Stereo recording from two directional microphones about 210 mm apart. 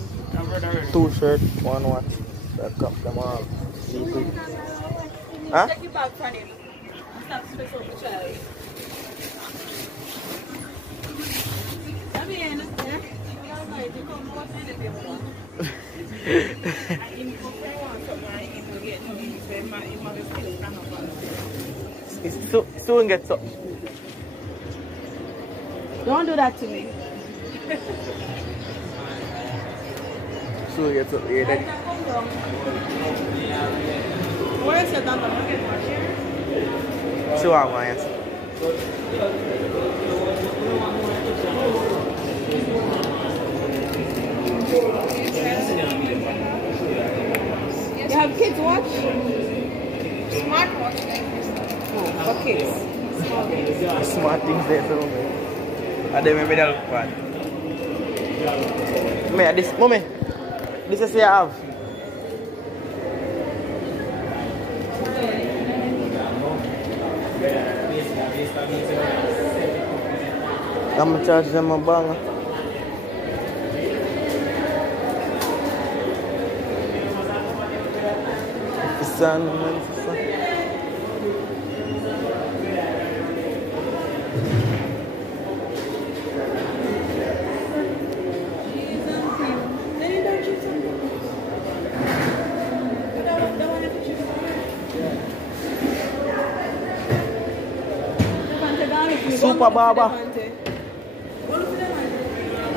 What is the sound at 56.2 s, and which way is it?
A man's voice, centre (ahead or behind).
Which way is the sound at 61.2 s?
5° left (ahead or behind).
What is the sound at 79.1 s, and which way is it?
Speech, 5° right (ahead or behind).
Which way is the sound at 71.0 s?
10° left (ahead or behind).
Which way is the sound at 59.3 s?
15° right (ahead or behind).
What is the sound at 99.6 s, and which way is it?
Speech, 5° left (ahead or behind).